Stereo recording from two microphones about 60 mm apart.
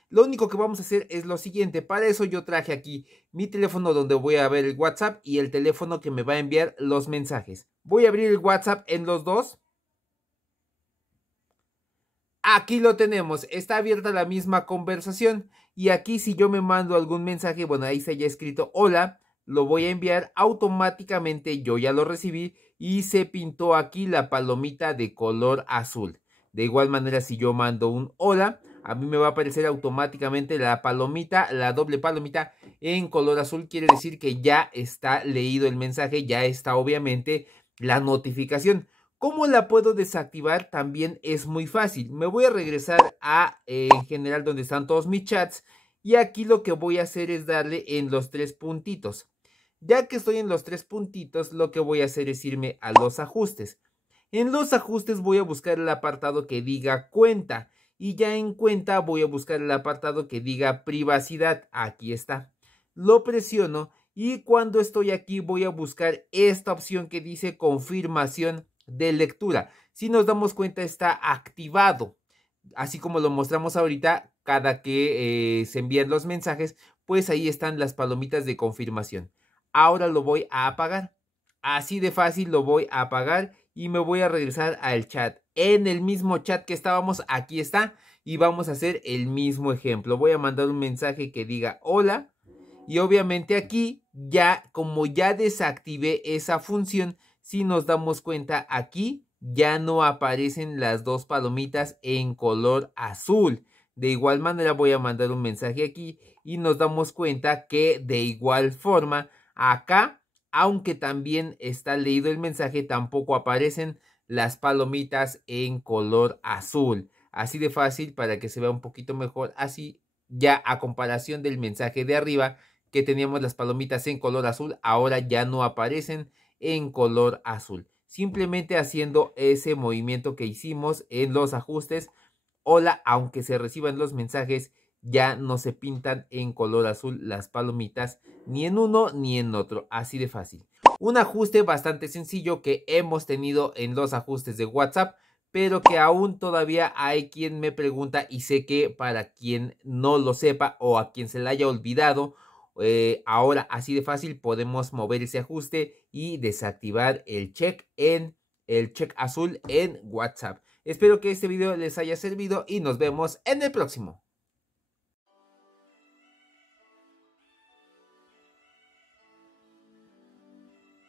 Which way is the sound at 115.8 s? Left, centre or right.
Left.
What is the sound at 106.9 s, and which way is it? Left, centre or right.
Speech, left.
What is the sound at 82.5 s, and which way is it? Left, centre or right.
Speech, left.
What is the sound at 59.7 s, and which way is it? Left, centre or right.
Speech, centre.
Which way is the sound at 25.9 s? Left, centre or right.
Left.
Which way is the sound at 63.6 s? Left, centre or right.
Left.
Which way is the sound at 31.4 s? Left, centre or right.
Centre.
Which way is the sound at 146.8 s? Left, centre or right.
Left.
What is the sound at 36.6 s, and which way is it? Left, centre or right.
Speech, left.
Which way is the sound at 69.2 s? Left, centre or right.
Centre.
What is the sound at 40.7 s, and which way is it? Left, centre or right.
Speech, left.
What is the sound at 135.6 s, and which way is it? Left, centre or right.
Speech, left.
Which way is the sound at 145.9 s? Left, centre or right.
Left.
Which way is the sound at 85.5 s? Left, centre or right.
Centre.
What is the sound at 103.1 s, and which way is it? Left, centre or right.
Speech, left.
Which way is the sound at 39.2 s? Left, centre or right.
Centre.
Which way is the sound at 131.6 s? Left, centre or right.
Left.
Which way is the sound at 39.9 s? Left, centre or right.
Left.